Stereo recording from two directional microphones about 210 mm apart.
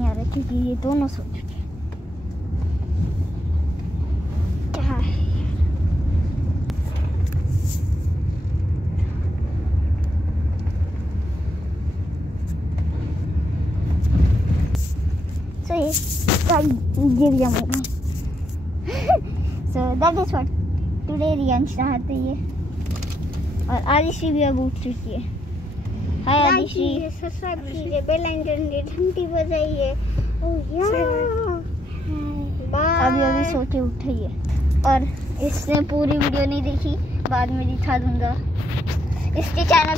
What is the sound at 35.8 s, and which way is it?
A woman's voice, 15° right (ahead or behind).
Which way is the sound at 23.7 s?
25° left (ahead or behind).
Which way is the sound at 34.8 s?
10° left (ahead or behind).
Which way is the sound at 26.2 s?
25° left (ahead or behind).